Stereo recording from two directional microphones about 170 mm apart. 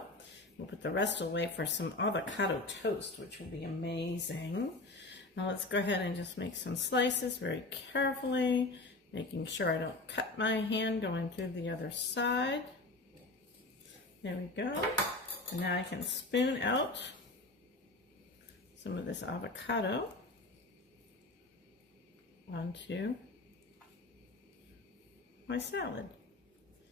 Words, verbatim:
We'll put the rest away for some avocado toast, which will be amazing. Now let's go ahead and just make some slices very carefully, making sure I don't cut my hand going through the other side. There we go. And now I can spoon out some of this avocado onto my salad.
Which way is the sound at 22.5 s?
90° left.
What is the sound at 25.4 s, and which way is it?
Speech, 90° left.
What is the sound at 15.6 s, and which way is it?
Speech, 85° left.